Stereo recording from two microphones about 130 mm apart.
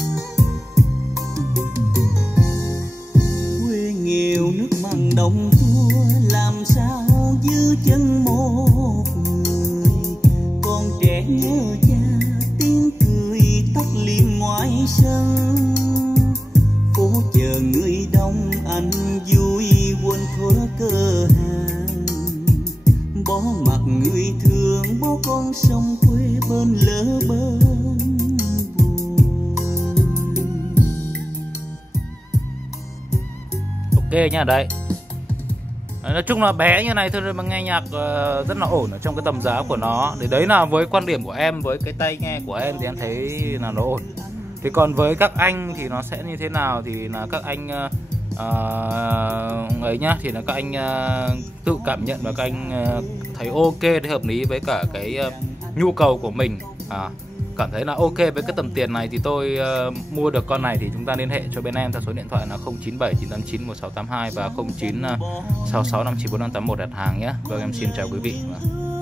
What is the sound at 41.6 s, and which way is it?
Speech, 20° left (ahead or behind).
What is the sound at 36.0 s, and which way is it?
Speech, 10° right (ahead or behind).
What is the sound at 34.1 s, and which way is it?
Speech, 10° right (ahead or behind).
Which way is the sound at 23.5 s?
Centre (ahead or behind).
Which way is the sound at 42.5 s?
20° right (ahead or behind).